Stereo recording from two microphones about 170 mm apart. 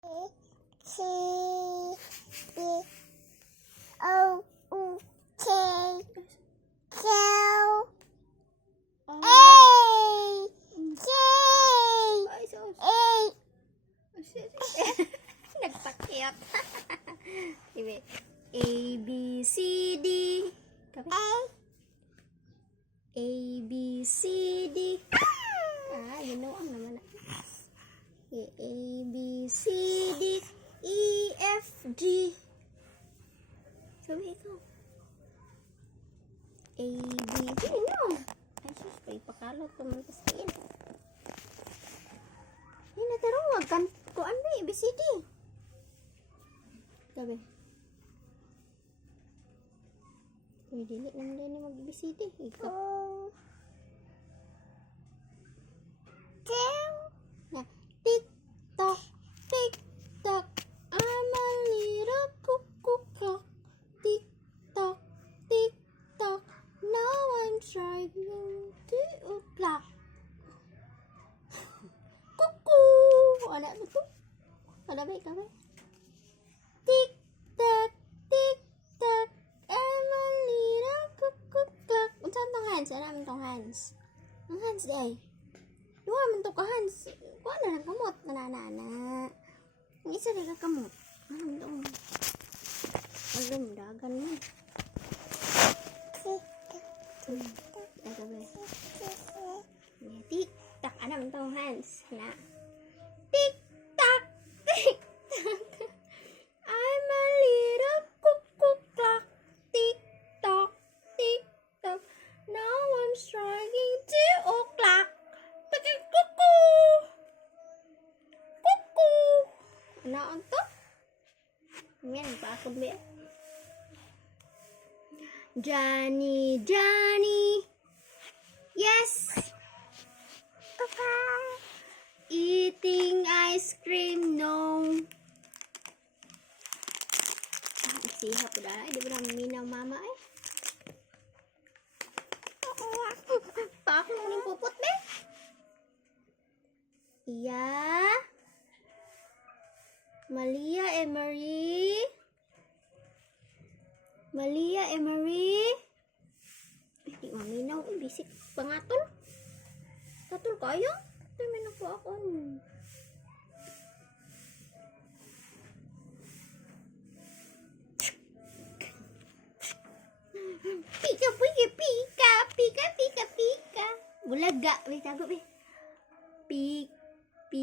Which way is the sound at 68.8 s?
25° right (ahead or behind).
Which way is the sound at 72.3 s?
30° right (ahead or behind).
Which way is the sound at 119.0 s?
25° right (ahead or behind).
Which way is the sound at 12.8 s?
15° right (ahead or behind).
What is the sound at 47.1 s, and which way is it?
Speech, 30° right (ahead or behind).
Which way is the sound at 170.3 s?
30° right (ahead or behind).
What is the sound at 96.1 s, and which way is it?
Music, 15° right (ahead or behind).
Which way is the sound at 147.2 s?
30° right (ahead or behind).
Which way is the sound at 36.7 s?
40° right (ahead or behind).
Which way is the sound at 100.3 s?
35° right (ahead or behind).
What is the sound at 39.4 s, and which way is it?
Speech, 45° right (ahead or behind).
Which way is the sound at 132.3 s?
35° right (ahead or behind).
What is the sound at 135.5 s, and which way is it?
Computer keyboard, 30° right (ahead or behind).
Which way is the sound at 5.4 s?
15° right (ahead or behind).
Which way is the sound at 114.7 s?
30° right (ahead or behind).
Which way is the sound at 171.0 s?
35° right (ahead or behind).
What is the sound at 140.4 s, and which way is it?
Crumpling, 15° right (ahead or behind).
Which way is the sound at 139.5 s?
30° right (ahead or behind).